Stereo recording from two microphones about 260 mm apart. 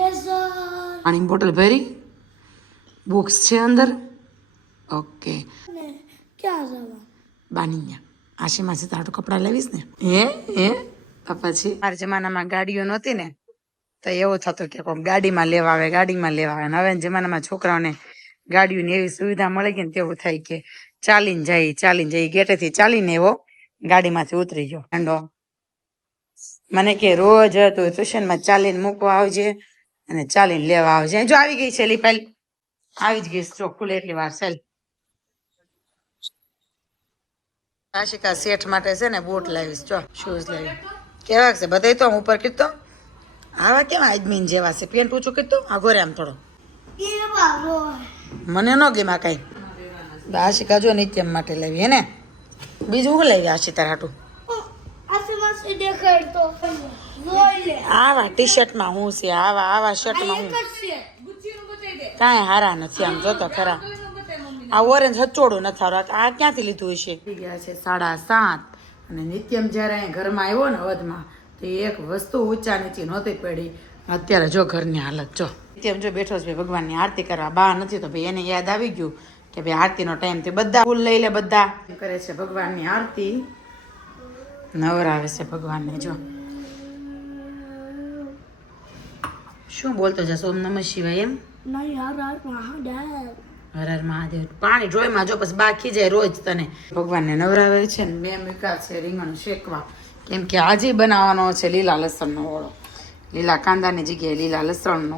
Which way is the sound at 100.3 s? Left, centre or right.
Centre.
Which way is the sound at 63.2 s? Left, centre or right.
Right.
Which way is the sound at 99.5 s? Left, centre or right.
Centre.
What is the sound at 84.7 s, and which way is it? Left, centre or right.
A woman's voice, centre.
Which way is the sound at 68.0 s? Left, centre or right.
Centre.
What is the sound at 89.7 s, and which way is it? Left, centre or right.
A woman's voice, centre.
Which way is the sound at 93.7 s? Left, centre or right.
Centre.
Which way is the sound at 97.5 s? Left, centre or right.
Left.